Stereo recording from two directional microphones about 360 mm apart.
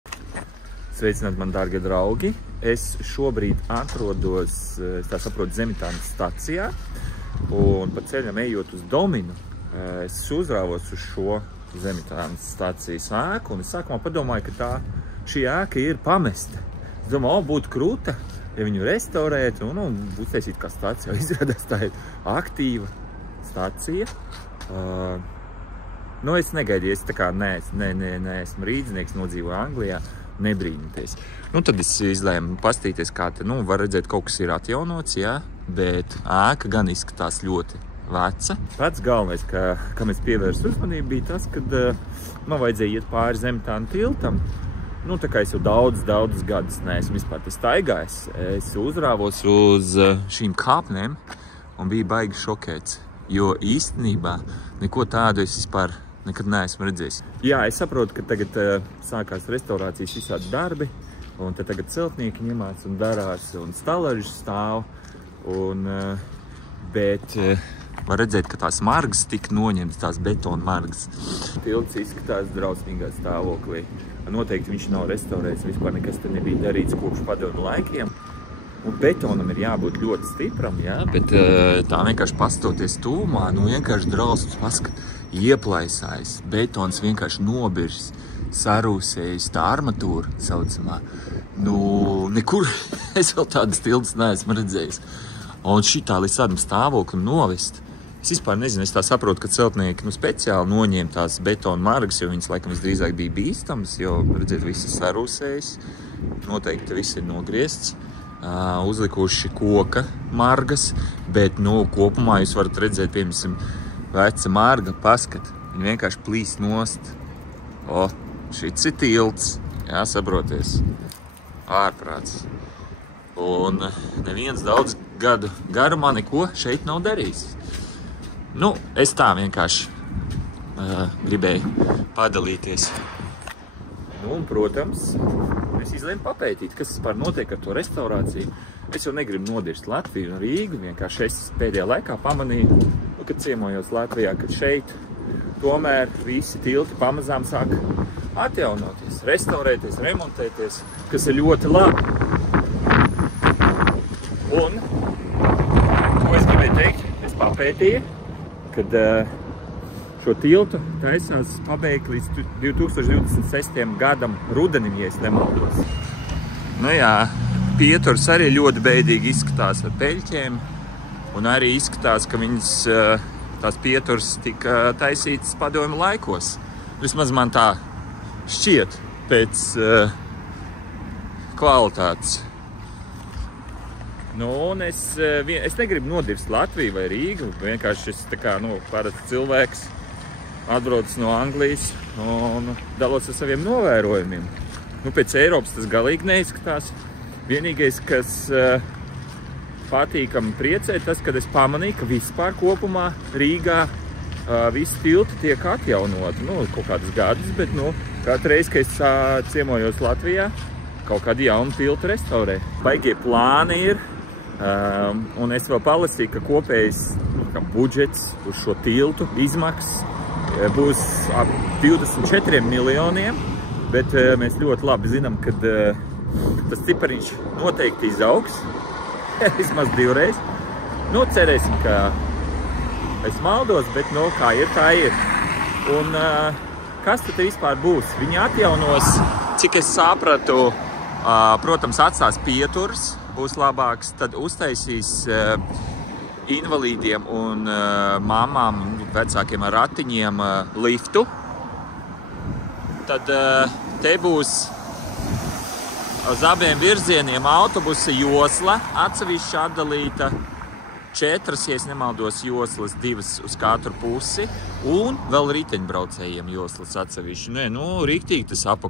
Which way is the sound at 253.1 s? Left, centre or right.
Centre.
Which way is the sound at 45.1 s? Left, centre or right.
Centre.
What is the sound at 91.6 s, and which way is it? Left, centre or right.
Speech, centre.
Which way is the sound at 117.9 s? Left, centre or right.
Centre.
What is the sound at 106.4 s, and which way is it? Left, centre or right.
Speech, centre.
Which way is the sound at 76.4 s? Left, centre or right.
Centre.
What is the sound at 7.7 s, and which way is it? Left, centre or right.
Speech, centre.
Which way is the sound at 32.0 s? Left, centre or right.
Centre.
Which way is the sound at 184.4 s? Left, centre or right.
Centre.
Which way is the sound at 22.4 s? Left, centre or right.
Centre.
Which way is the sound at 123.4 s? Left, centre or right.
Centre.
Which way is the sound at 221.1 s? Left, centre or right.
Left.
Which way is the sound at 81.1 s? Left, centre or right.
Left.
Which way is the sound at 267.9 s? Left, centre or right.
Centre.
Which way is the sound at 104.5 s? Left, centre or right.
Left.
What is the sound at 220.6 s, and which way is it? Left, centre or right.
Speech, centre.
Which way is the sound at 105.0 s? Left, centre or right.
Centre.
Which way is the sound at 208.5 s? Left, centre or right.
Centre.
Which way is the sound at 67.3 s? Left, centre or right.
Left.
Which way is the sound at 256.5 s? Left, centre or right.
Centre.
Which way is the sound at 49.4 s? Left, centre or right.
Left.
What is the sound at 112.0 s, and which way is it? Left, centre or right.
Speech, centre.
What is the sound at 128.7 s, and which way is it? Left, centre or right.
Speech, centre.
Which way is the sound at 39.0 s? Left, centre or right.
Centre.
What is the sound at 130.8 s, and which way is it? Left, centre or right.
Speech, centre.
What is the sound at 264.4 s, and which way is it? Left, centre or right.
Speech, centre.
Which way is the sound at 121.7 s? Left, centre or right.
Centre.